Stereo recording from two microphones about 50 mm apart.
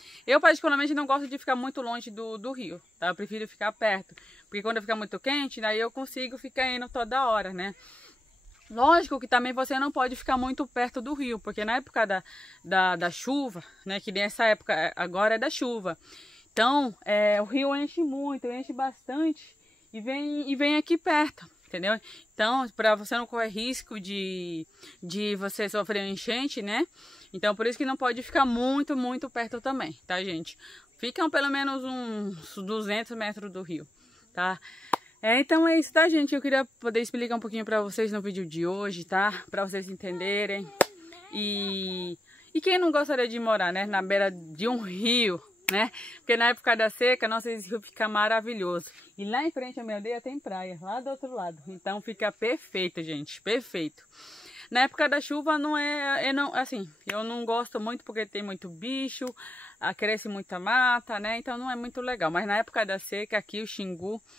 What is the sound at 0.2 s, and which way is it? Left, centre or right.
Speech, centre.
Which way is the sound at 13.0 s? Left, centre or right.
Centre.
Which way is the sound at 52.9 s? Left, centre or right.
Centre.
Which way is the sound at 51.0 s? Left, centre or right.
Left.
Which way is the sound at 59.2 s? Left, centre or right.
Left.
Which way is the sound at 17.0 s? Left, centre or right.
Left.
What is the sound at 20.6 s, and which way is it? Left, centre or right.
Speech, centre.